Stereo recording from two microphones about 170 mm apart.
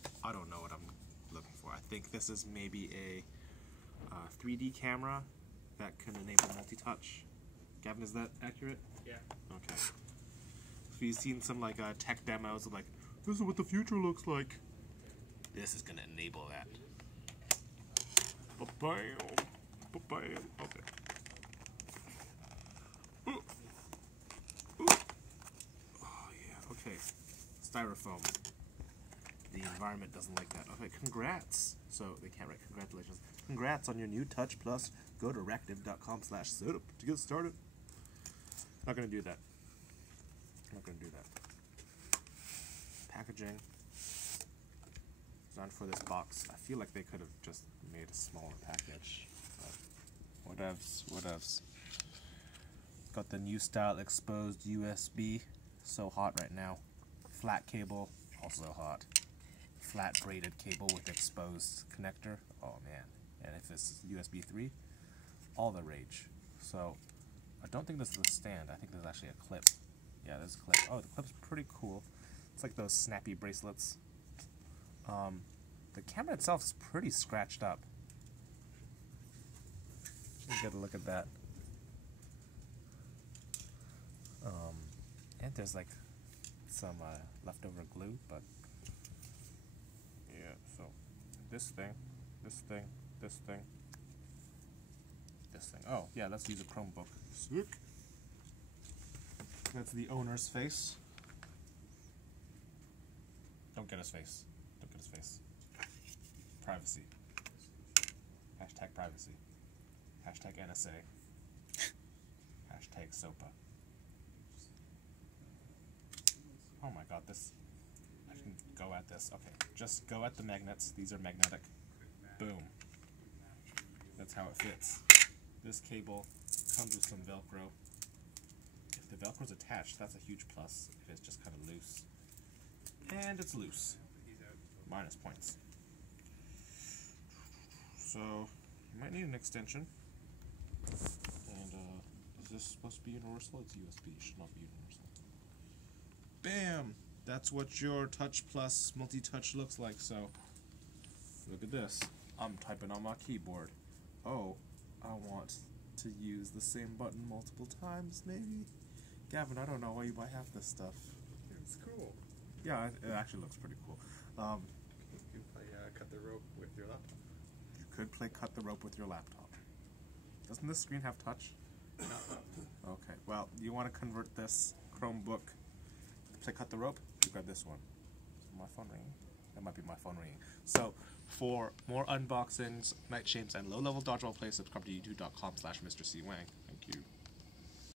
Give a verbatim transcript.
I don't know what I'm looking for. I think this is maybe a uh, three D camera that can enable multi-touch. Gavin, is that accurate? Yeah. Okay. So you've seen some like uh, tech demos of like, this is what the future looks like. This is gonna enable that. Ba-bam, ba-bam. Okay. Ooh. Ooh. Oh yeah. Okay. Styrofoam. The environment doesn't like that. Okay. Congrats. So they can't write congratulations. Congrats on your new Touch Plus. Go to reactive dot com slash setup to get started. Not gonna do that. Not gonna do that. Packaging. Designed for this box. I feel like they could have just made a smaller package. But whatevs, whatevs. Got the new style exposed U S B. So hot right now. Flat cable, also hot. Flat braided cable with exposed connector. Oh man. And if it's U S B three, all the rage. So I don't think this is a stand. I think this is actually a clip. Yeah, there's a clip. Oh, the clip's pretty cool. It's like those snappy bracelets. Um, the camera itself is pretty scratched up. Get a look at that. Um, and there's like some uh, leftover glue, but yeah. So this thing, this thing, this thing, this thing. Oh yeah, let's use a Chromebook. Sick. That's the owner's face. Don't get his face. Don't get his face. Privacy. Hashtag privacy. Hashtag N S A. Hashtag SOPA. Oh my god, this... I can go at this. Okay, just go at the magnets. These are magnetic. Boom. That's how it fits. This cable comes with some Velcro. If the Velcro's attached, that's a huge plus. If it's just kind of loose. And it's loose. Minus points. So, you might need an extension. And, uh, is this supposed to be universal? It's U S B. It should not be universal. Bam! That's what your Touch Plus multi-touch looks like, so look at this. I'm typing on my keyboard. Oh, I want to use the same button multiple times, maybe? Gavin, I don't know why you buy half this stuff. It's cool. Yeah, it, it actually looks pretty cool. Um, you could play uh, Cut the Rope with your laptop. You could play Cut the Rope with your laptop. Doesn't this screen have touch? No. Okay, well, you want to convert this Chromebook to play Cut the Rope? You got this one. Is my phone ringing? That might be my phone ringing. So, for more unboxings, night shames, and low-level dodgeball play, subscribe to youtube dot com slash Mister C Wang. Thank you.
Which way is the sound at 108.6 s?
35° right (ahead or behind).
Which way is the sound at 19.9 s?
5° left (ahead or behind).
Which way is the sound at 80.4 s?
15° right (ahead or behind).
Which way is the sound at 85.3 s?
20° right (ahead or behind).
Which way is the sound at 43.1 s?
15° right (ahead or behind).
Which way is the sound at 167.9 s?
15° right (ahead or behind).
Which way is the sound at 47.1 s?
10° right (ahead or behind).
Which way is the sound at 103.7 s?
30° right (ahead or behind).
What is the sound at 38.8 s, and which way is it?
Speech, 10° right (ahead or behind).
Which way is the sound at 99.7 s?
20° right (ahead or behind).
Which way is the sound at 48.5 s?
15° right (ahead or behind).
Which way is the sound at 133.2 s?
25° right (ahead or behind).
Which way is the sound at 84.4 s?
40° right (ahead or behind).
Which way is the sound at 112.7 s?
30° right (ahead or behind).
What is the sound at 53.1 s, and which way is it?
Speech, 5° right (ahead or behind).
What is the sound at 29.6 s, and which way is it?
Speech, 5° right (ahead or behind).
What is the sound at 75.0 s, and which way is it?
Speech, 10° right (ahead or behind).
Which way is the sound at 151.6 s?
30° right (ahead or behind).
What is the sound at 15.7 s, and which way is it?
Speech, centre (ahead or behind).